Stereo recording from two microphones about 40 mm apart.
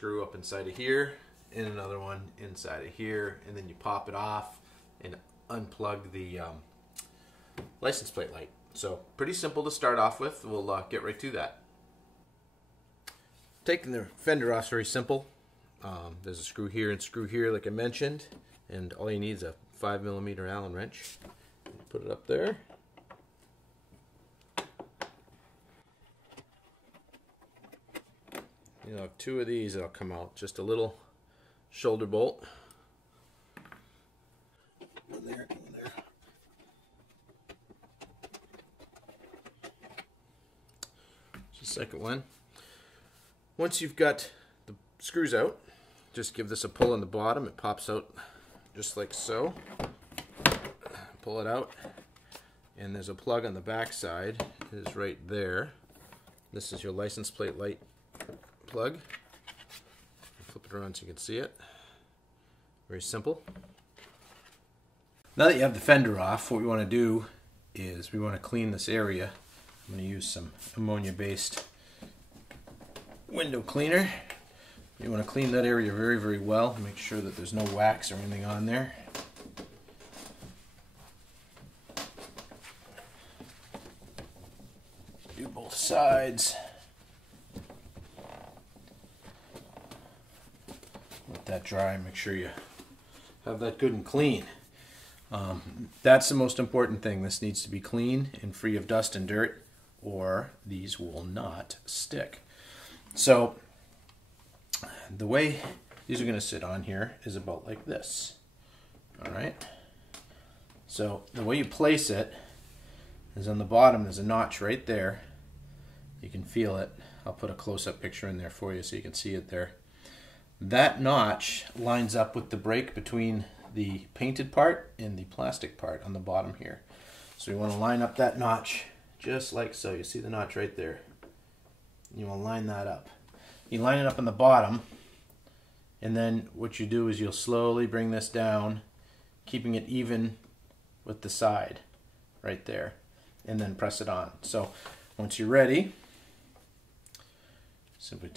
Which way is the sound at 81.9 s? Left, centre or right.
Centre.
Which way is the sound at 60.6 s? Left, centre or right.
Centre.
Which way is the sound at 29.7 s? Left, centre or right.
Centre.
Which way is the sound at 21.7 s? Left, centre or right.
Left.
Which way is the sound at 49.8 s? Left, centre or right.
Left.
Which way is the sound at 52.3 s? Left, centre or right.
Left.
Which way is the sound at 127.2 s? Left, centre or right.
Centre.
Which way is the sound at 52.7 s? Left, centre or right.
Centre.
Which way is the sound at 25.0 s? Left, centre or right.
Left.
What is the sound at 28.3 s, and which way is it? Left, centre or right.
Power windows, left.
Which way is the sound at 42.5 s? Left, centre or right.
Centre.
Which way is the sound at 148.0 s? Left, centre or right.
Centre.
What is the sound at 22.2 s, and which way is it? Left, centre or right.
Speech, left.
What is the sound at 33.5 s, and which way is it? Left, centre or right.
Computer keyboard, centre.